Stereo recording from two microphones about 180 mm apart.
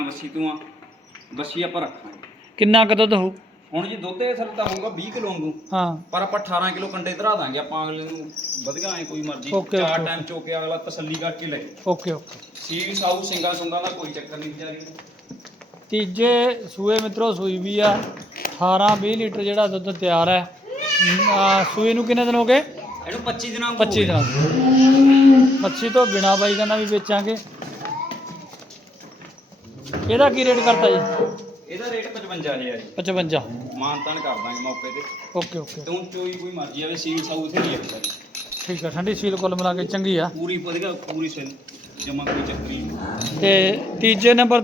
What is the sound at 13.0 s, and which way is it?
A man's voice, 20° right (ahead or behind).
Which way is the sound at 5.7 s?
Centre (ahead or behind).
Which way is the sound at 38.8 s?
5° right (ahead or behind).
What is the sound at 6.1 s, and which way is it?
A man's voice, 10° right (ahead or behind).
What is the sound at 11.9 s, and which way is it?
Speech, 5° right (ahead or behind).